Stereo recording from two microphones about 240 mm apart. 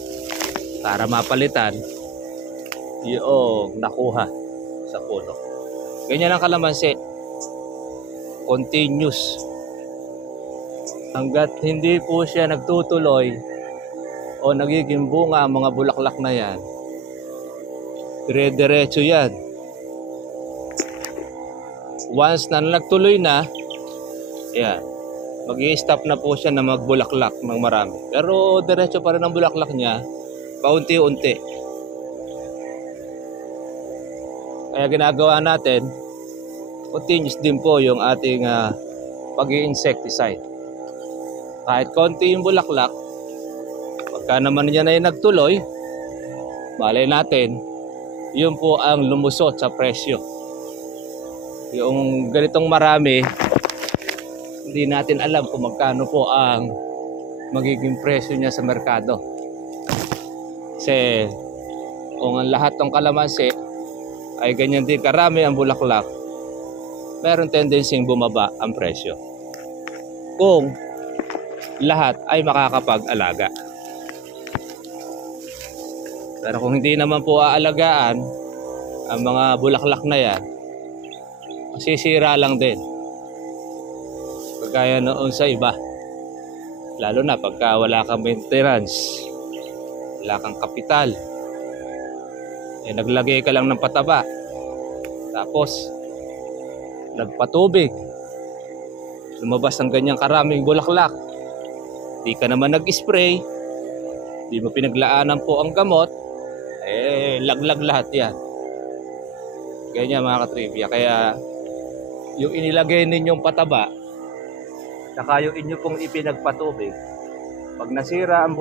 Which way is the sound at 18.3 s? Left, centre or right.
Right.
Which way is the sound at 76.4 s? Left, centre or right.
Centre.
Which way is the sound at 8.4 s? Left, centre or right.
Right.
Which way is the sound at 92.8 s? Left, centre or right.
Centre.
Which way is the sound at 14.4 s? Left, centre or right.
Centre.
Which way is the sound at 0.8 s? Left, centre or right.
Centre.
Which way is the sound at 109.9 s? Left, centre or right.
Right.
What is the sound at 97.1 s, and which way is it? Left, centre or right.
Speech, centre.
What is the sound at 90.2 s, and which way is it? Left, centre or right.
Speech, centre.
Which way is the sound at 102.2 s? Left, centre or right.
Centre.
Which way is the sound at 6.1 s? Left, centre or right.
Centre.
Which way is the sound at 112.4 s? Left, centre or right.
Right.